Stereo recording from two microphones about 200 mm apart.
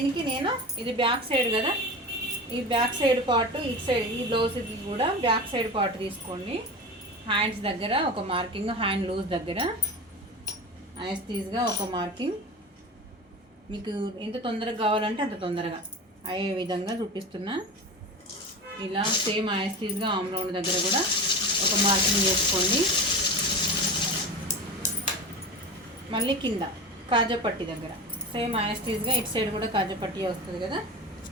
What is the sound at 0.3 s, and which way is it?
A woman's voice, 25° right (ahead or behind).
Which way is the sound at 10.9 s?
25° right (ahead or behind).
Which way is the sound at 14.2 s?
25° right (ahead or behind).